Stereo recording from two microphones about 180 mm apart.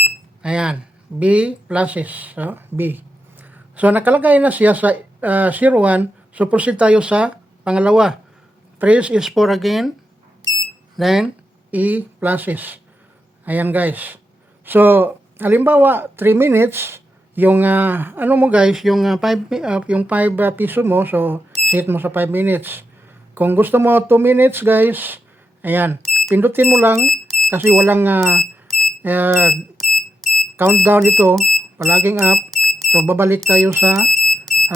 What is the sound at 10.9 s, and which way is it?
Speech, centre (ahead or behind).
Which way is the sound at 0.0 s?
5° right (ahead or behind).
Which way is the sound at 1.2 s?
5° right (ahead or behind).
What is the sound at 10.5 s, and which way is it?
Smoke detector, 20° right (ahead or behind).